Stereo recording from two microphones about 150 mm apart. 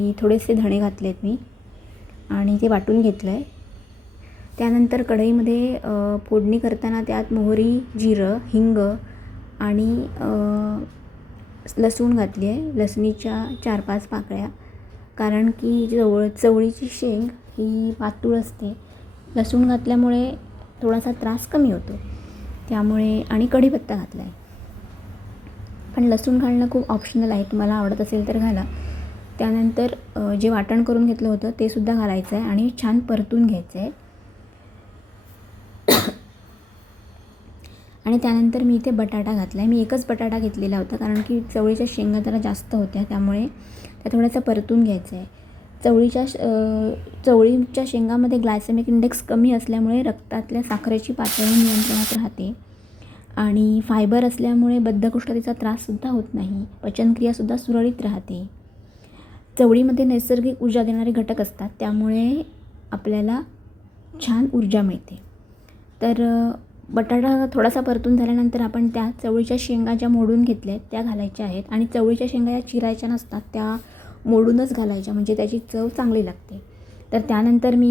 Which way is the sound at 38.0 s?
20° left (ahead or behind).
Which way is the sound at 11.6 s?
15° left (ahead or behind).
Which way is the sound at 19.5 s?
5° left (ahead or behind).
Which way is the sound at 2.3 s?
20° left (ahead or behind).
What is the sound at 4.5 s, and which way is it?
A woman's voice, 15° left (ahead or behind).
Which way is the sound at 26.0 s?
10° left (ahead or behind).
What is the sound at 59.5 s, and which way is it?
Speech, 10° left (ahead or behind).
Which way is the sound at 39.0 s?
20° left (ahead or behind).